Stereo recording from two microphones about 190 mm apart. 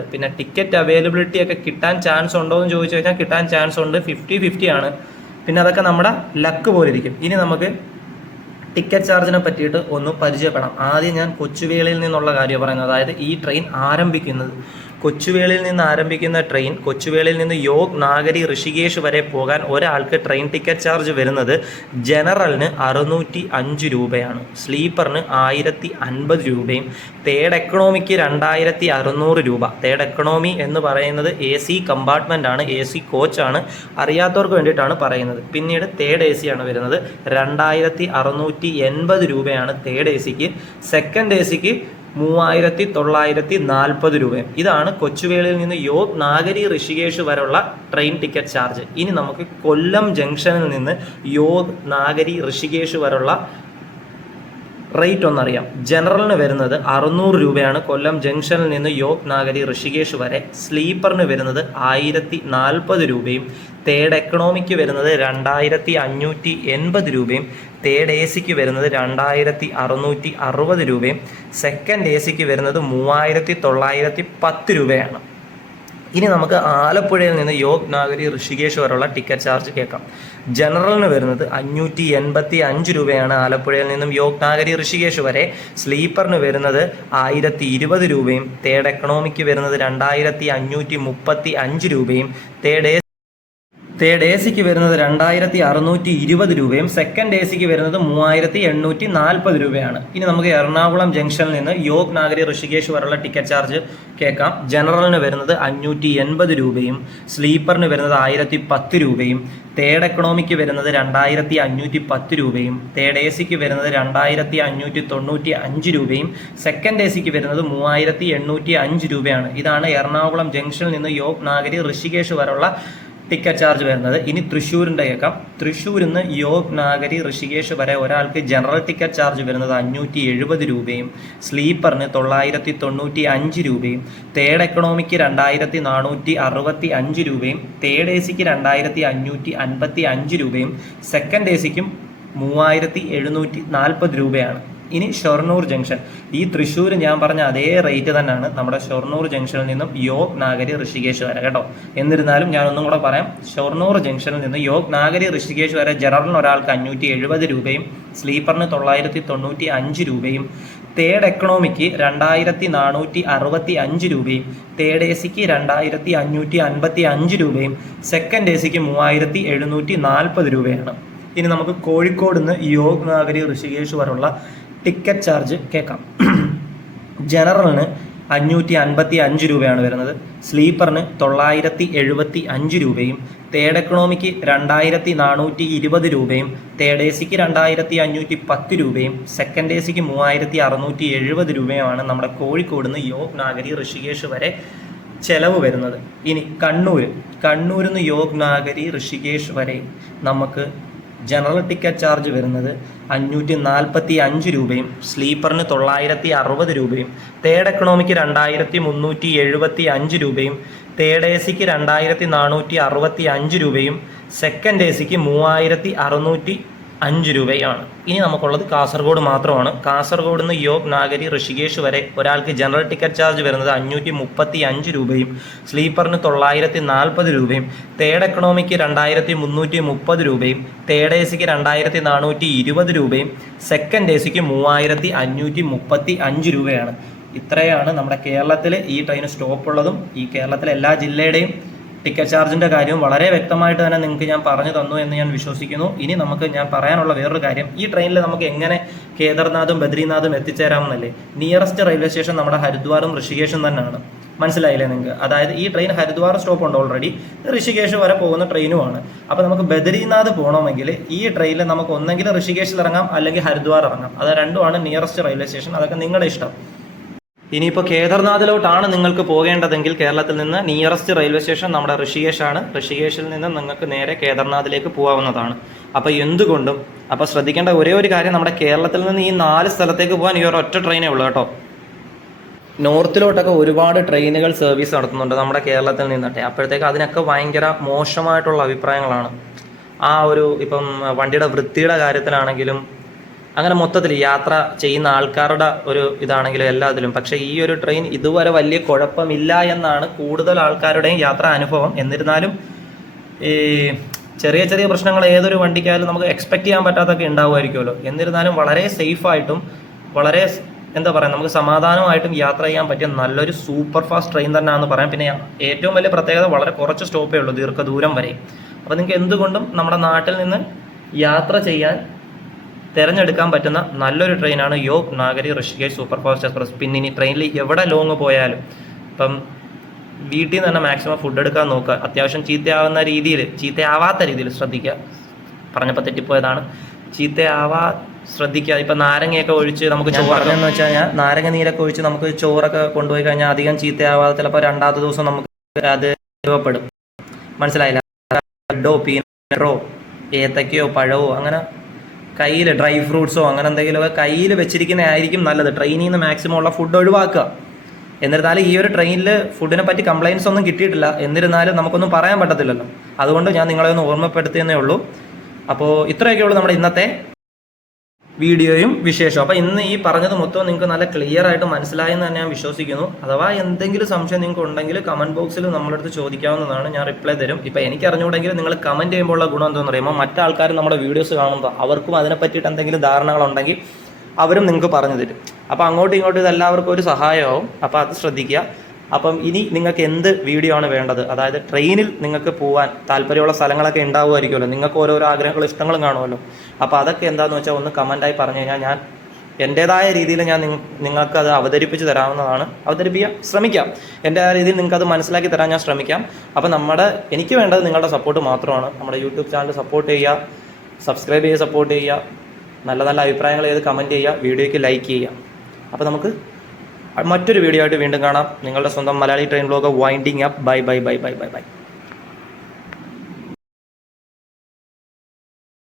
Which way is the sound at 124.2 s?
5° left (ahead or behind).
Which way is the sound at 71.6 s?
15° left (ahead or behind).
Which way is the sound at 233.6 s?
Centre (ahead or behind).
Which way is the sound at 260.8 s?
Centre (ahead or behind).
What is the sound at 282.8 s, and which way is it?
A man's voice, 15° right (ahead or behind).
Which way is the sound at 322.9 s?
10° right (ahead or behind).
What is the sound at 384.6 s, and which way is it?
A man's voice, centre (ahead or behind).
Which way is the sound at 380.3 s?
25° right (ahead or behind).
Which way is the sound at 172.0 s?
5° left (ahead or behind).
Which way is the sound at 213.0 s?
15° left (ahead or behind).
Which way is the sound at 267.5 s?
Centre (ahead or behind).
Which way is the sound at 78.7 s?
10° left (ahead or behind).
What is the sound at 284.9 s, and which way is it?
A man's voice, centre (ahead or behind).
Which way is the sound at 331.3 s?
Centre (ahead or behind).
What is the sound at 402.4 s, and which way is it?
A man's voice, 10° right (ahead or behind).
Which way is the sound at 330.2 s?
5° right (ahead or behind).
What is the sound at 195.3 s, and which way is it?
A man's voice, 5° left (ahead or behind).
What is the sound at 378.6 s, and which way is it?
A man's voice, centre (ahead or behind).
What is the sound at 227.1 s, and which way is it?
Speech, 15° left (ahead or behind).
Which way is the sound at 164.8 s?
Centre (ahead or behind).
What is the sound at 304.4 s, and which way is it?
A man's voice, centre (ahead or behind).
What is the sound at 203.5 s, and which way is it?
A man's voice, 5° left (ahead or behind).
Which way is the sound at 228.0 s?
Centre (ahead or behind).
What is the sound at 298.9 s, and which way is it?
A man's voice, 10° left (ahead or behind).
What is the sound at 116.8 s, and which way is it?
A man's voice, 5° left (ahead or behind).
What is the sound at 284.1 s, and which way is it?
Speech, 30° right (ahead or behind).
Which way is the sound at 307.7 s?
Centre (ahead or behind).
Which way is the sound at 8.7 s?
10° left (ahead or behind).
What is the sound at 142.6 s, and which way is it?
A man's voice, centre (ahead or behind).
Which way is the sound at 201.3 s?
5° left (ahead or behind).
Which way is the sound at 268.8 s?
Centre (ahead or behind).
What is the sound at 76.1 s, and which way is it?
A man's voice, 10° left (ahead or behind).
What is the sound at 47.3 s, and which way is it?
A man's voice, 5° right (ahead or behind).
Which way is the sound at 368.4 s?
10° left (ahead or behind).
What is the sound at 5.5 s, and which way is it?
Speech, 10° left (ahead or behind).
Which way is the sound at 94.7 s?
10° left (ahead or behind).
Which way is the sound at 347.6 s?
5° right (ahead or behind).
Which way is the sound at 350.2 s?
5° right (ahead or behind).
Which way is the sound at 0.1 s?
Centre (ahead or behind).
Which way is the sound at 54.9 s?
10° left (ahead or behind).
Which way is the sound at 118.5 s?
5° left (ahead or behind).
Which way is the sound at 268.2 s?
15° right (ahead or behind).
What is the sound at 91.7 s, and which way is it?
Speech, 20° left (ahead or behind).